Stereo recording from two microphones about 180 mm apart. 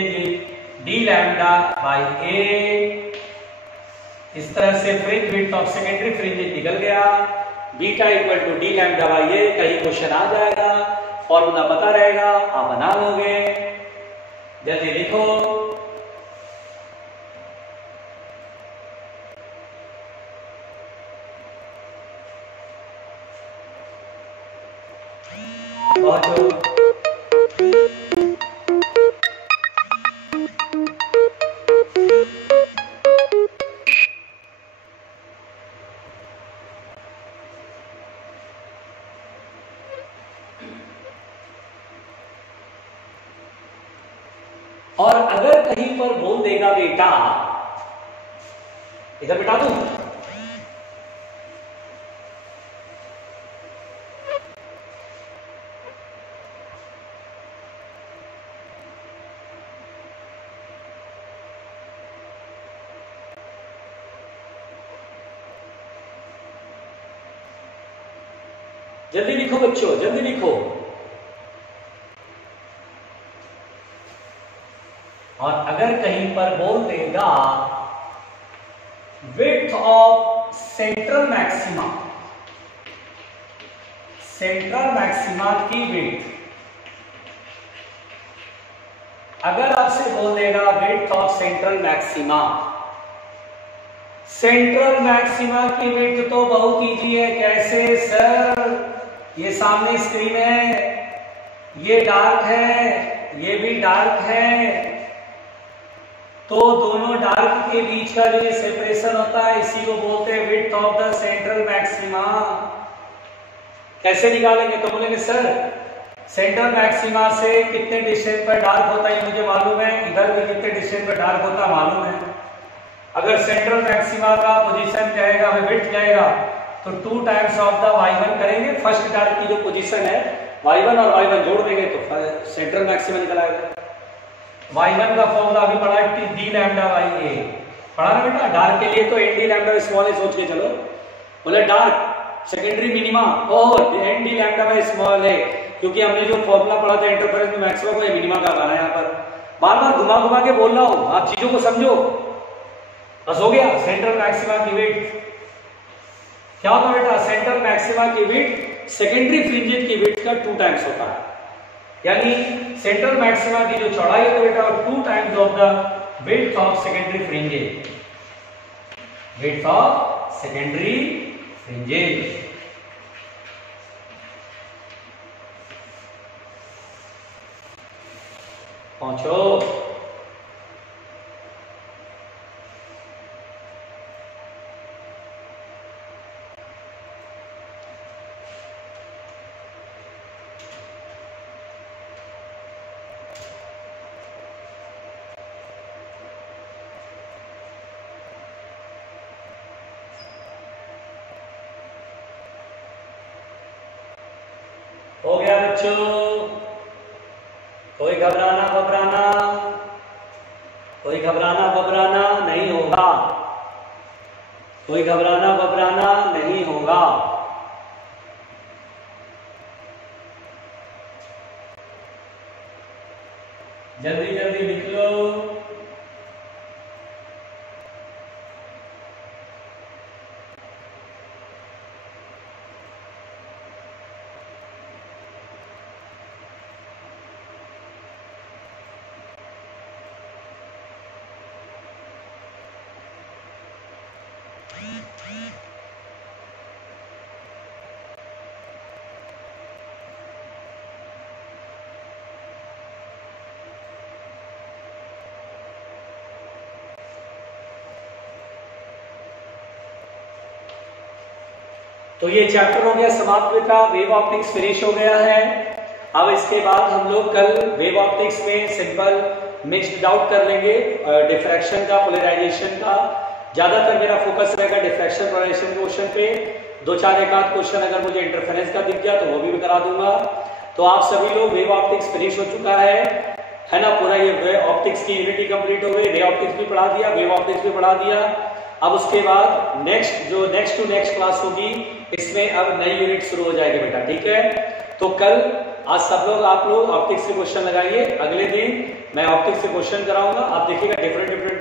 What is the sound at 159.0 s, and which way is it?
A man's voice, 25° left (ahead or behind).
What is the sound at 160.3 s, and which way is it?
A man's voice, 25° left (ahead or behind).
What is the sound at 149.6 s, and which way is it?
A man's voice, 15° left (ahead or behind).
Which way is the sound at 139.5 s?
20° left (ahead or behind).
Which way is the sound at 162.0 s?
15° left (ahead or behind).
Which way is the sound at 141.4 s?
25° left (ahead or behind).